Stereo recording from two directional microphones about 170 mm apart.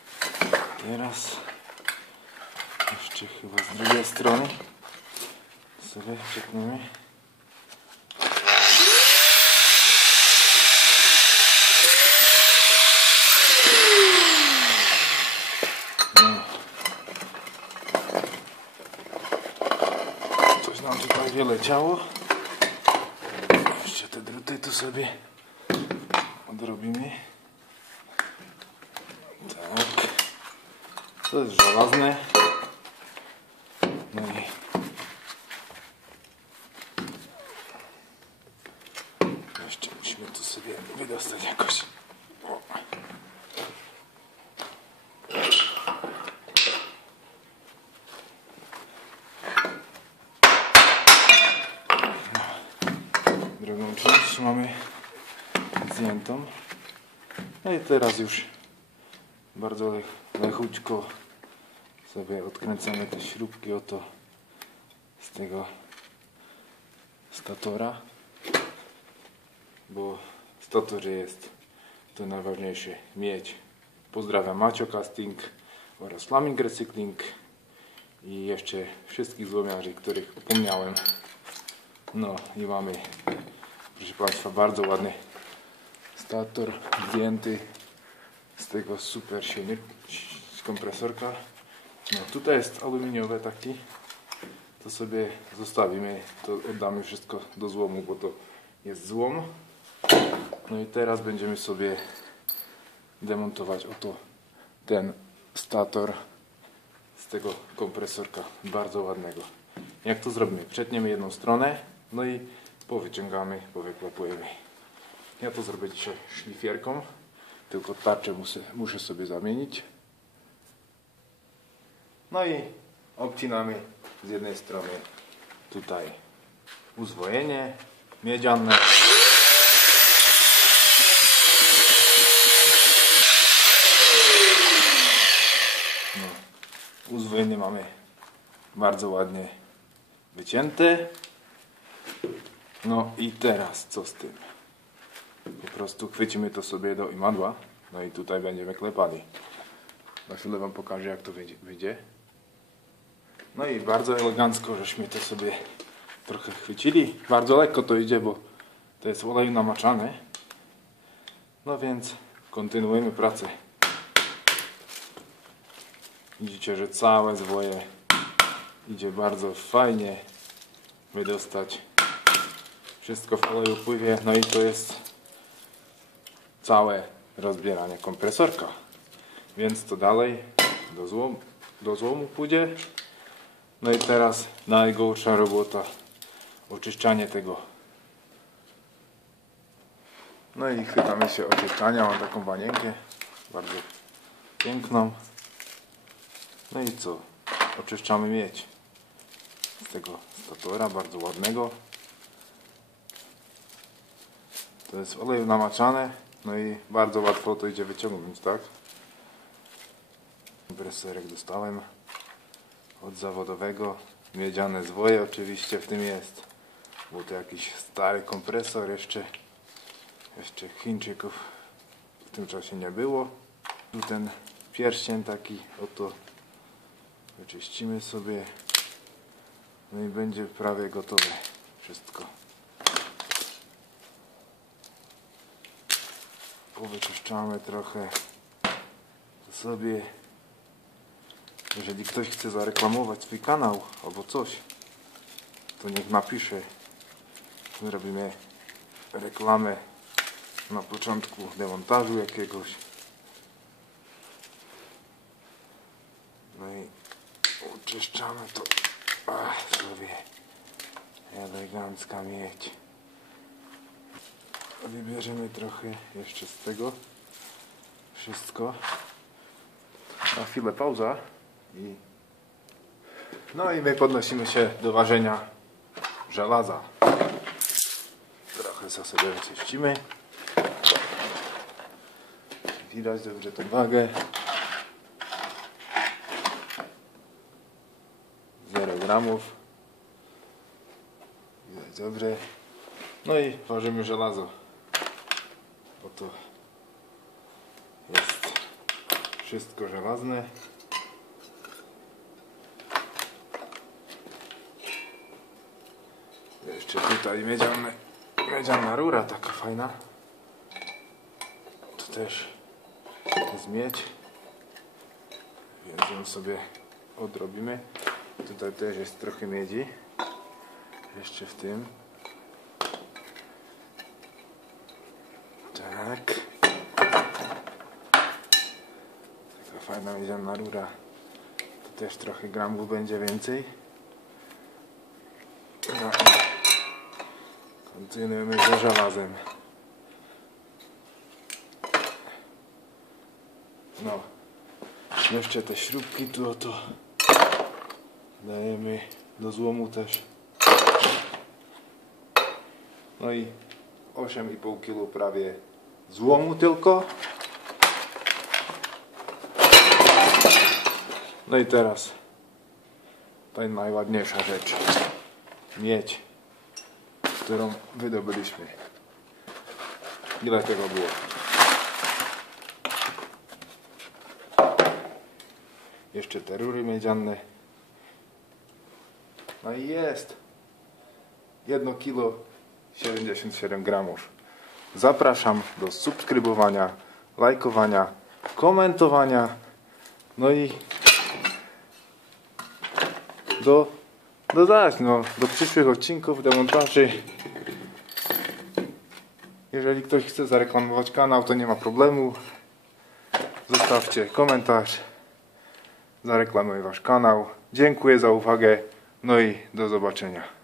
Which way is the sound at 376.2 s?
45° left (ahead or behind).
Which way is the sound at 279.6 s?
30° left (ahead or behind).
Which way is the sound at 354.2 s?
25° left (ahead or behind).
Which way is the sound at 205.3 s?
25° left (ahead or behind).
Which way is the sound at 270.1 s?
25° left (ahead or behind).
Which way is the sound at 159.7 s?
40° left (ahead or behind).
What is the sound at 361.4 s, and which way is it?
Speech, 35° left (ahead or behind).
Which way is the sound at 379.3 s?
30° left (ahead or behind).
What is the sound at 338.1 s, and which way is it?
Speech, 30° left (ahead or behind).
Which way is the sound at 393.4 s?
30° left (ahead or behind).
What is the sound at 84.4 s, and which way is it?
Speech, 35° left (ahead or behind).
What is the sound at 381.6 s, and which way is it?
Speech, 25° left (ahead or behind).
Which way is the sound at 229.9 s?
30° left (ahead or behind).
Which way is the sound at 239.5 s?
30° left (ahead or behind).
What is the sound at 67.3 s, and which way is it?
Speech, 35° left (ahead or behind).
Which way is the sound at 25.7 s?
Centre (ahead or behind).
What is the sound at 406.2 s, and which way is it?
Speech, 15° left (ahead or behind).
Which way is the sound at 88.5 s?
15° left (ahead or behind).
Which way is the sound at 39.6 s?
30° left (ahead or behind).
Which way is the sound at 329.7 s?
20° left (ahead or behind).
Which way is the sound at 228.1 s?
25° left (ahead or behind).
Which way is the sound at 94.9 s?
35° left (ahead or behind).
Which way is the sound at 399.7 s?
25° left (ahead or behind).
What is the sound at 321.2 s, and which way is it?
Speech, 25° left (ahead or behind).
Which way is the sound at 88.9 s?
30° left (ahead or behind).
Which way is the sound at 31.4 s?
45° left (ahead or behind).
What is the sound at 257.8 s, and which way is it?
Speech, 30° left (ahead or behind).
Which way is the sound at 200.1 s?
30° left (ahead or behind).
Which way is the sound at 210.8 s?
30° left (ahead or behind).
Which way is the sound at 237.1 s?
30° left (ahead or behind).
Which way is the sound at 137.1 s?
35° left (ahead or behind).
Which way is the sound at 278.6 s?
25° left (ahead or behind).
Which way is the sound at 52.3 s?
40° left (ahead or behind).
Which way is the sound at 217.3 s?
30° left (ahead or behind).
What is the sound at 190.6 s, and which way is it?
Speech, 15° left (ahead or behind).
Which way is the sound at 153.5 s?
15° left (ahead or behind).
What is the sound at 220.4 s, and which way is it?
Speech, 30° left (ahead or behind).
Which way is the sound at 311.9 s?
30° left (ahead or behind).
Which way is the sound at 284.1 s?
5° right (ahead or behind).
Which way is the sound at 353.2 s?
40° left (ahead or behind).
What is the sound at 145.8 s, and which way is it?
Speech, 35° left (ahead or behind).